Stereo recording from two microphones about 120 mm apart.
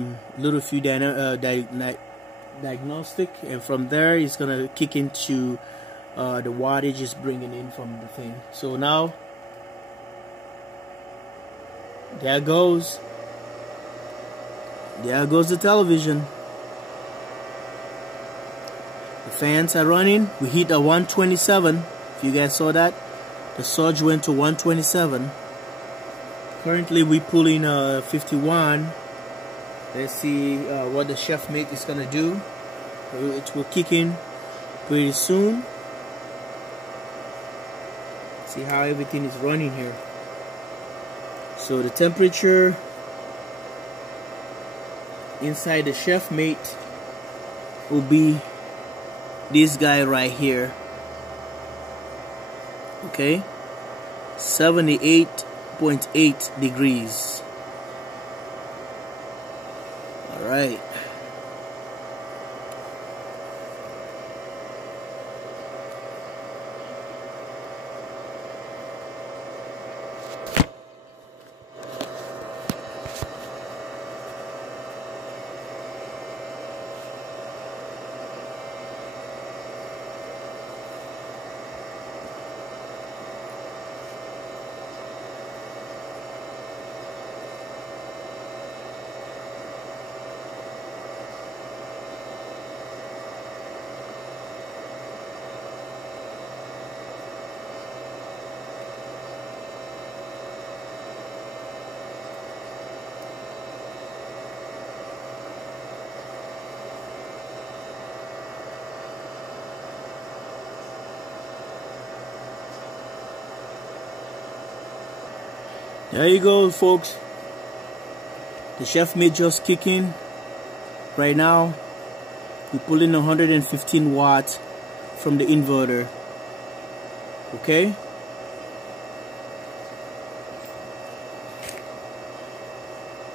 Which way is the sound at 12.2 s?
45° left (ahead or behind).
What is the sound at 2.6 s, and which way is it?
Speech, 65° left (ahead or behind).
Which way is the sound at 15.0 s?
50° left (ahead or behind).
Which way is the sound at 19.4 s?
50° left (ahead or behind).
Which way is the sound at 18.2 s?
Centre (ahead or behind).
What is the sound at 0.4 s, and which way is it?
Speech, 50° left (ahead or behind).